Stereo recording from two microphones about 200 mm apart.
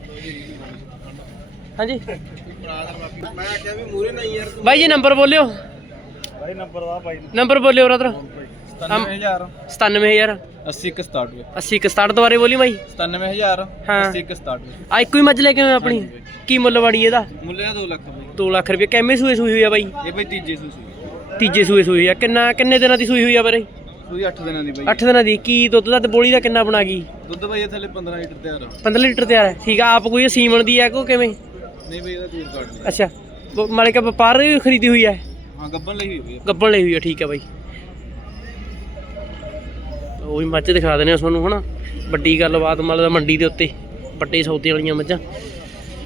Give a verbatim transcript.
ਹਾਂਜੀ ਮੈਂ ਆਖਿਆ ਵੀ ਮੂਰੇ ਨਹੀਂ ਯਾਰ ਬਾਈ ਜੀ ਨੰਬਰ ਬੋਲਿਓ ਬਾਈ ਨੰਬਰ ਦਾ ਬਾਈ ਨੰਬਰ ਬੋਲਿਓ ਬ੍ਰਦਰ ਸਤਾਨਵੇਂ ਹਜ਼ਾਰ ਸਤਾਨਵੇਂ ਹਜ਼ਾਰ अस्सी एक सताहठ अस्सी एक सताहठ ਦੁਬਾਰੇ ਬੋਲੀ ਬਾਈ सतानवे हज़ार अस्सी एक सताहठ ਆ ਇੱਕੋ ਹੀ ਮੱਝ ਲੈ ਕੇ ਆਏ ਆਪਣੀ ਕੀ ਮੁੱਲ ਵਾੜੀ ਇਹਦਾ ਮੁੱਲ ਇਹਦਾ दो ਲੱਖ ਬਾਈ दो ਲੱਖ ਰੁਪਏ ਕਿੰਨੇ ਸੂਏ ਸੂਈ ਹੋਈ ਆ ਬਾਈ ਇਹ ਬਾਈ ਤੀਜੇ ਸੂਏ ਸੂਈ ਤੀਜੇ ਸੂਏ ਸੂਈ ਆ ਕਿੰਨਾ ਕਿੰਨੇ ਦਿਨਾਂ ਦੀ ਸੂਈ ਹੋਈ ਆ ਬਾਰੇ ਸੂਈ ਅੱਠ ਦਿਨਾਂ ਦੀ ਬਾਈ ਅੱਠ ਦਿਨਾਂ ਦੀ ਕੀ ਦੁੱਧ ਦਾ ਤੇ ਬੋਲੀ ਦਾ ਕਿੰਨਾ ਬਣਾ ਗਈ ਦੁੱਧ ਬਾਈ ਥੱਲੇ पंद्रह ਲੀਟਰ ਤਿਆਰ ਆ पंद्रह ਲੀਟਰ ਤਿਆਰ ਹੈ ਠੀਕ ਆ ਆਪ ਕੋਈ ਸੀਮਣ ਦੀ ਹੈ ਕੋ ਕਿਵੇਂ ਨਹੀਂ ਬਾਈ ਇਹਦਾ ਦੂਰ ਕੱਢ ਲਿਆ ਅੱਛਾ ਮਾਲੇ ਕਾ ਵਪਾਰ ਖਰੀਦੀ ਹੋਈ ਹੈ ਹਾਂ ਗੱਬਣ ਲਈ ਹੋਈ ਹੈ ਗੱਬਣ ਲਈ ਹੋਈ ਹੈ ਠੀਕ ਹੈ ਬਾਈ ਉਹ ਵੀ ਮੱਝ ਦਿਖਾ ਦਿੰਦੇ ਆ ਤੁਹਾਨੂੰ ਹਨਾ ਵੱਡੀ ਗੱਲਬਾਤ ਮਤਲਬ ਮੰਡੀ ਦੇ ਉੱਤੇ ਵੱਡੇ ਸੌਦੇ ਵਾਲੀਆਂ ਮੱਝਾਂ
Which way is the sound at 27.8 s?
70° left (ahead or behind).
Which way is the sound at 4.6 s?
5° right (ahead or behind).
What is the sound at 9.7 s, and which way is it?
Speech, centre (ahead or behind).